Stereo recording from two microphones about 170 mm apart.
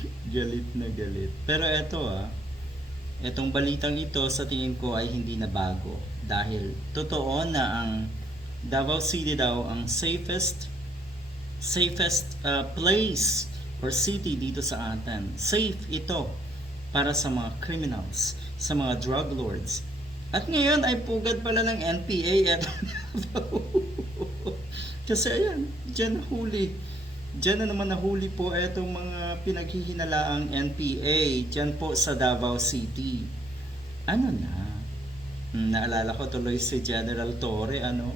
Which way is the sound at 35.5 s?
30° right (ahead or behind).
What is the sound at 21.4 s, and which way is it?
A man's voice, 30° right (ahead or behind).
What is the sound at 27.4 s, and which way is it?
Speech, 20° right (ahead or behind).